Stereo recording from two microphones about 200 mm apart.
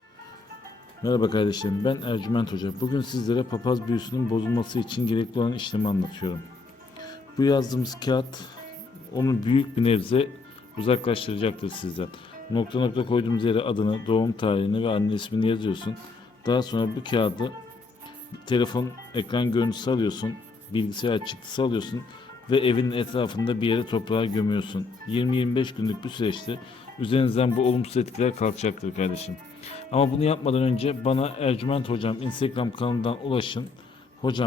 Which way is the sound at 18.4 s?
20° left (ahead or behind).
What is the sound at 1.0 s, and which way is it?
Speech, 20° left (ahead or behind).